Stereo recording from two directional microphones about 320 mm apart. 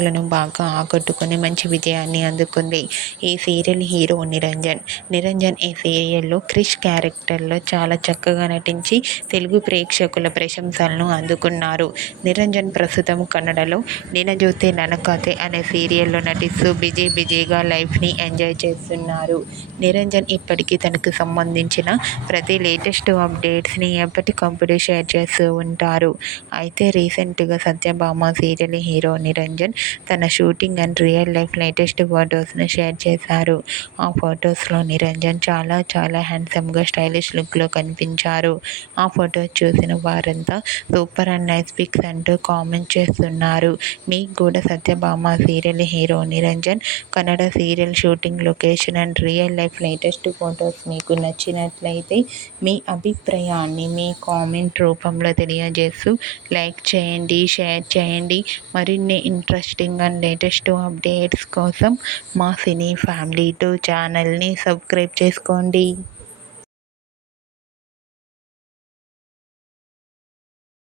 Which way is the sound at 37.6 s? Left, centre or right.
Right.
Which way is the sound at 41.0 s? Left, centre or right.
Right.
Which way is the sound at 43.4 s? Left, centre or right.
Right.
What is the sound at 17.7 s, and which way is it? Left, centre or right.
Speech, right.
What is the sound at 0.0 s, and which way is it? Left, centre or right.
Speech, right.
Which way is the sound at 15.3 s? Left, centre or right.
Right.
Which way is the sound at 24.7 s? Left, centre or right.
Right.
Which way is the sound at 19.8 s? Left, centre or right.
Right.